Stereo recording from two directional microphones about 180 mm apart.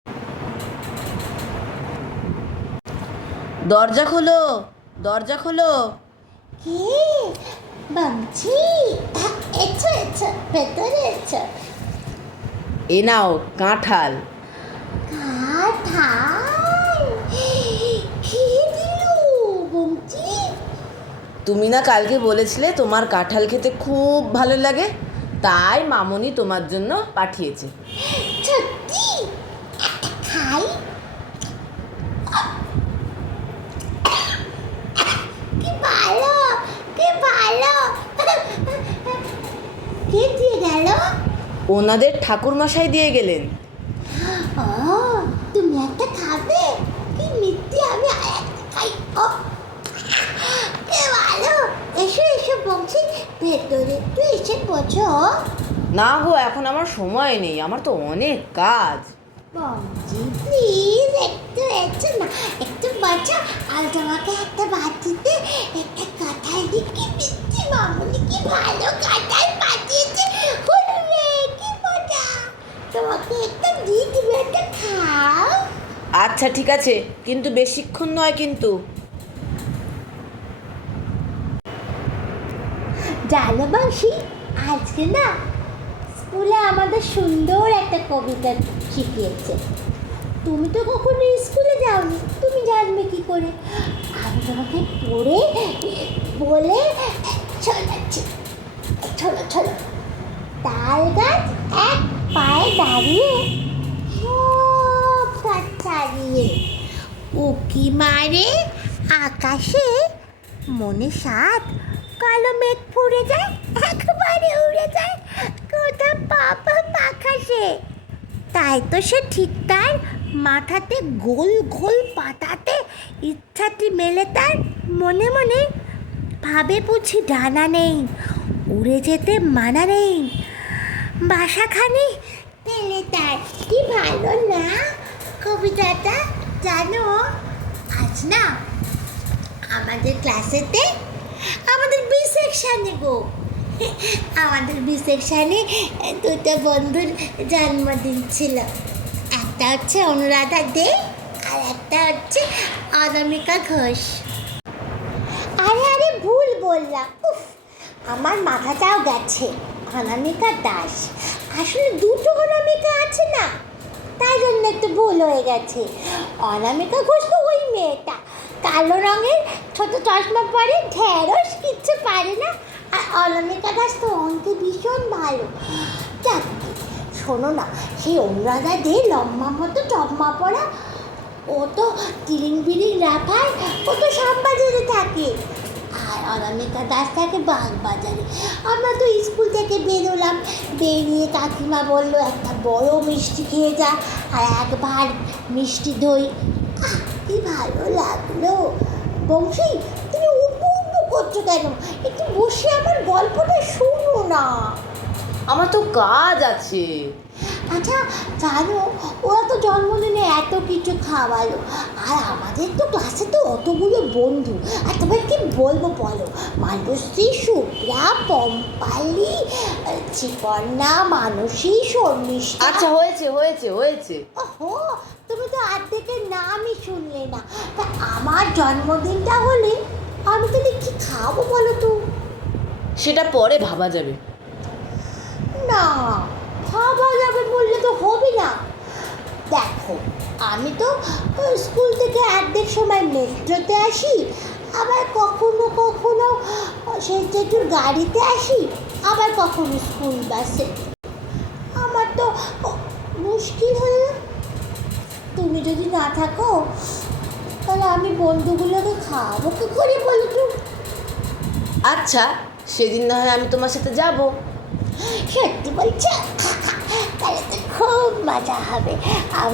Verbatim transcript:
দরজা খোলো, দরজা খোলো। কে? বামচি, এসো এসো, ভেতরে এসো। এ নাও কাঁঠাল। কাঁঠাল খেয়ে দিল বামচি। তুমি না কালকে বলেছিলে তোমার কাঁঠাল খেতে খুব ভালো লাগে, তাই মামনি তোমার জন্য পাঠিয়েছে। সত্যি? খাই। কি ভালো, কি ভালো। কে দিয়ে গেল? ওনাদের ঠাকুরমশাই দিয়ে গেলেন। ও, তুমি একটা খাবে? কি মিষ্টি, আমি আরেকটা খাই। ও কে ভালো। এসো এসো বলছি, ভেতরে তুই এসে বসো। না গো, এখন আমার সময় নেই, আমার তো অনেক কাজ। বলছি প্লিজ একটু এসো না, একটু বসো। আর তোমাকে একটা বাটিতে একটা কাঁঠাল কি মিষ্টি, মামুনি কি ভালো কাঁঠাল পাঠিয়েছে। কি মজা, তোমাকে একটা দিয়ে দিবে, একটা খাও। আচ্ছা ঠিক আছে, কিন্তু বেশিক্ষণ নয় কিন্তু। জানো বাসি, আজকে না স্কুলে আমাদের সুন্দর একটা কবিতা শিখিয়েছে। তুমি তো কখনো স্কুলে যাওনি, তুমি জানবে কি করে? আমি তোমাকে পড়ে বলে শোনাচ্ছি। চলো চলো। তাল গাছ এক পায়ে দাঁড়িয়ে, সব গাছ ছাড়িয়ে, উকি মারে আকাশে, মনে সাত কালো মেঘ পড়ে যায়, একবারে উড়ে যায়, কোথা পাপা পাখাসে। তাই তো সে ঠিক তার মাথাতে গোল গোল পাতাতে ইচ্ছাটি মেলে তার মনে মনে, ভাবে বুঝি ডানা নেই, উড়ে যেতে মানা নেই, বাসাখানি পেলে তার। কি ভালো না কবিতাটা? জানো আজ না আমাদের ক্লাসেতে, আমাদের বি সেকশানে গো, আমাদের বি সেকশানে দুটো বন্ধুর জন্মদিন ছিল। একটা হচ্ছে অনুরাধা দে, আর একটা হচ্ছে অনামিকা ঘোষ। আরে আরে ভুল বললাম, উফ আমার মাথাটাও গেছে। অনামিকা দাস, আসলে দুটো অনামিকা আছে না, তাই জন্য একটু ভুল হয়ে গেছে। অনামিকা ঘোষ তো ওই মেয়েটা, কালো রঙের ছোট চশমা পরে, ঢেঁড়স কিচ্ছু পারে না। আর অনামিকা দাস তো অঙ্কে ভীষণ ভালো। যাক শোনো না, সেই অনুরাধা দে লম্বা মতো চশমা পরা, ও তো তিরিং বিরিং রাখায়, ও তো শ্যামবাজারে থাকে। আর অনামিকা দাস থাকে বাগবাজারে। আমরা তো স্কুল থেকে বেরোলাম, বেরিয়ে কাকিমা বললো একটা বড় মিষ্টি খেয়ে যা, আর এক ভার মিষ্টি দই। কি ভালো লাগলো। বংশী তুমি উঠবো উঠবো করছো কেন? একটু বসে আমার গল্পটা শুনো না। আমার তো কাজ আছে। আচ্ছা জানো, ওরা তো জন্মদিনে এত কিছু খাওয়ালো, আর আমাদের তো ক্লাসে তো অতগুলো বন্ধু, আর তোমার কি বলবো বলো, মানসী, শুভ্রা, পম্পালি, চিপর্ণা, মানসী, শর্মিষ্ঠা। আচ্ছা হয়েছে হয়েছে হয়েছে। ওহো, তুমি তো অর্ধেকের নামই শুনলে না। তা আমার জন্মদিনটা হলে আমি তাহলে কি খাবো বলো তো? সেটা পরে ভাবা যাবে। না ভাবা যাবে বললে তো হবে না। দেখো আমি তো স্কুল থেকে অর্ধেক সময় মেট্রোতে আসি, আবার কখনো কখনো সেই জেঠুর গাড়িতে আসি, আবার কখনো স্কুল বাসে। আমার তো মুশকিল হলো, তুমি যদি না থাকো তাহলে আমি বন্ধুগুলোকে খাওয়াবো কি করে বলো তো? আচ্ছা সেদিন না হয় আমি তোমার সাথে যাব। সত্যি বলছো? তাহলে তো খুব মজা হবে।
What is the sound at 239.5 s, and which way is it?
A child's voice, 20° right (ahead or behind).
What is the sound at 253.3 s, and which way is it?
Child singing, 15° right (ahead or behind).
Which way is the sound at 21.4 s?
20° left (ahead or behind).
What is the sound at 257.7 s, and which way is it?
A woman's voice, 20° right (ahead or behind).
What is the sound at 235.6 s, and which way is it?
A child's voice, 20° right (ahead or behind).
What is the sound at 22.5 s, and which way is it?
A woman's voice, 20° left (ahead or behind).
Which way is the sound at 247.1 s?
15° right (ahead or behind).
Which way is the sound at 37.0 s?
20° right (ahead or behind).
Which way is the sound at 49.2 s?
25° right (ahead or behind).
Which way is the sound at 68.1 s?
25° right (ahead or behind).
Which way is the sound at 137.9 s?
70° right (ahead or behind).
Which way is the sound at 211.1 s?
20° right (ahead or behind).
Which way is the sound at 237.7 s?
20° right (ahead or behind).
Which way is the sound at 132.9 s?
15° left (ahead or behind).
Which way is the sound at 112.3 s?
35° left (ahead or behind).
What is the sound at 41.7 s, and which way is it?
A woman's voice, 15° left (ahead or behind).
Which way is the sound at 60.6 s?
20° right (ahead or behind).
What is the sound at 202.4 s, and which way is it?
A child's voice, 20° right (ahead or behind).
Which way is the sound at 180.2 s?
25° right (ahead or behind).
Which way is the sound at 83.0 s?
10° right (ahead or behind).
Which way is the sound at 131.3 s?
45° left (ahead or behind).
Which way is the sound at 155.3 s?
20° right (ahead or behind).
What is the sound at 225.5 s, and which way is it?
Children playing, 15° right (ahead or behind).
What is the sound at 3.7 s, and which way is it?
A woman's voice, 20° left (ahead or behind).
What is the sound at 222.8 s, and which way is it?
A woman's voice, 20° left (ahead or behind).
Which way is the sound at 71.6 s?
25° right (ahead or behind).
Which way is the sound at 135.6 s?
70° right (ahead or behind).